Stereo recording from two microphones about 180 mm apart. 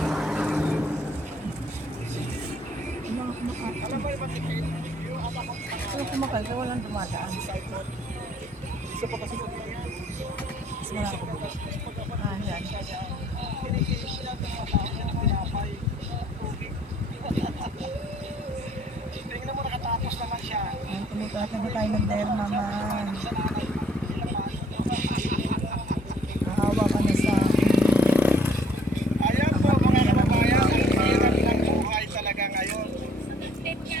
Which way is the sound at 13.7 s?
35° right (ahead or behind).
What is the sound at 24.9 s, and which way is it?
Vehicle, 45° right (ahead or behind).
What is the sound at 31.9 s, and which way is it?
Vehicle, 50° right (ahead or behind).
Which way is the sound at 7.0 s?
45° right (ahead or behind).